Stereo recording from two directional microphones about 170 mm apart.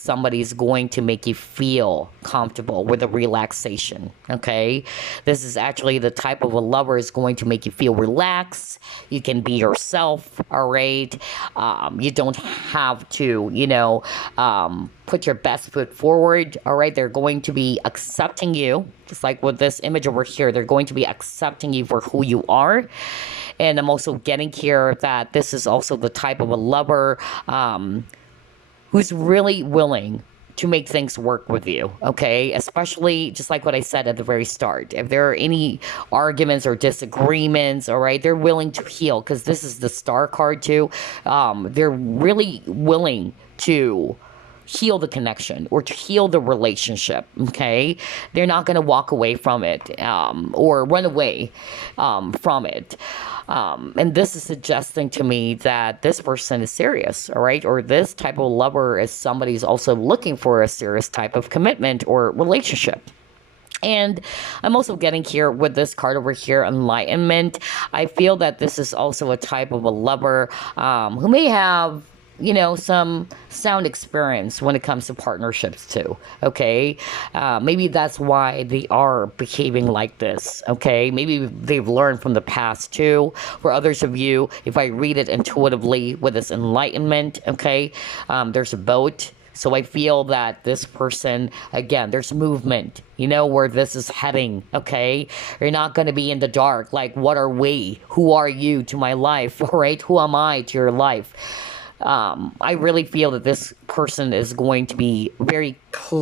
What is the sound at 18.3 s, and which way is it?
Speech, 40° right (ahead or behind).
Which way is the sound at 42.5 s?
30° right (ahead or behind).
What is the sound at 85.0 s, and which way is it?
Speech, 35° right (ahead or behind).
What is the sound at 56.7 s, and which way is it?
Speech, 45° right (ahead or behind).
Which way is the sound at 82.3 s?
30° right (ahead or behind).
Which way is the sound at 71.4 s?
20° right (ahead or behind).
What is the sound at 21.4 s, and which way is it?
Speech, 35° right (ahead or behind).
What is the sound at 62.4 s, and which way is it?
Speech, 30° right (ahead or behind).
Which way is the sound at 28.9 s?
40° right (ahead or behind).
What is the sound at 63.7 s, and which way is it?
Speech, 35° right (ahead or behind).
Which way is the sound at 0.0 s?
35° right (ahead or behind).